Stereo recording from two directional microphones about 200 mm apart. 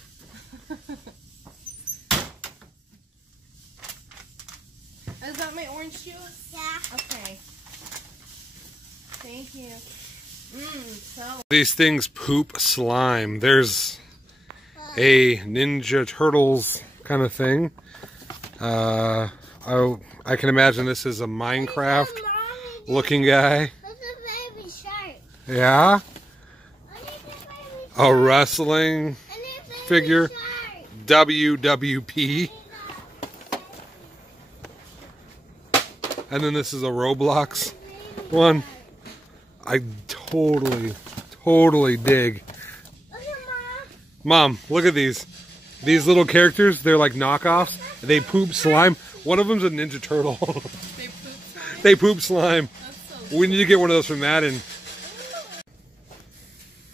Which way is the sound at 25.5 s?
5° left (ahead or behind).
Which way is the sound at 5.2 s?
45° right (ahead or behind).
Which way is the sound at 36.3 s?
Centre (ahead or behind).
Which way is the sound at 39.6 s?
Centre (ahead or behind).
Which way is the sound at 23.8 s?
45° left (ahead or behind).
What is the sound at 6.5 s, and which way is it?
A child's voice, 15° right (ahead or behind).